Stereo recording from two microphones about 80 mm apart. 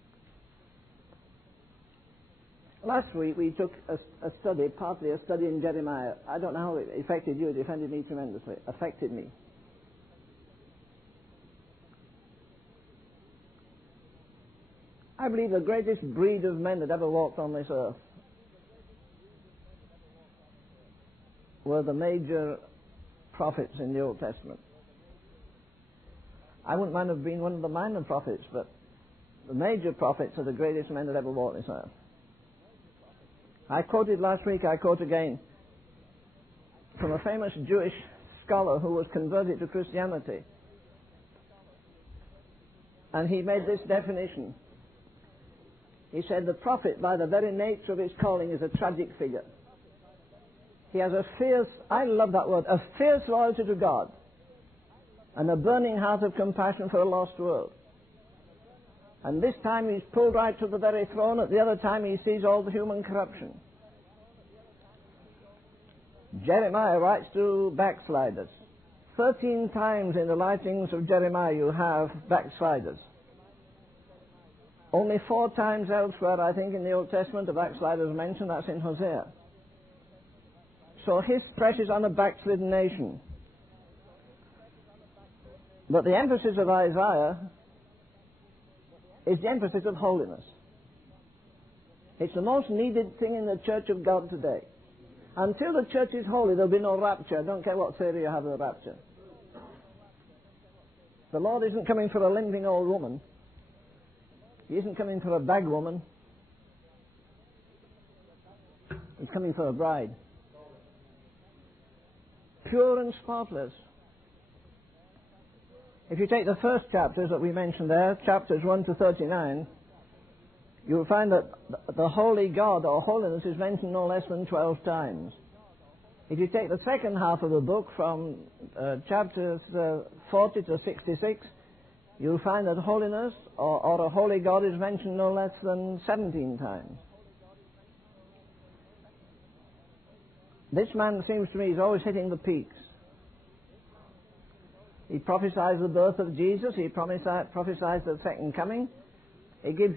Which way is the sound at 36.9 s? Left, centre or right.
Right.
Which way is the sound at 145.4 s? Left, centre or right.
Right.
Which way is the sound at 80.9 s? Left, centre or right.
Right.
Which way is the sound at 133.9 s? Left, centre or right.
Right.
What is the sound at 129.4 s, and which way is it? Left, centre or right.
A man's voice, right.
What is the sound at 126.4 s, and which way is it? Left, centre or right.
A man's voice, right.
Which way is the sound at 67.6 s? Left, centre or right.
Right.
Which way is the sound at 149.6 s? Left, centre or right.
Right.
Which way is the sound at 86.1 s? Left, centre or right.
Right.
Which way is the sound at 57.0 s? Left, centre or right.
Centre.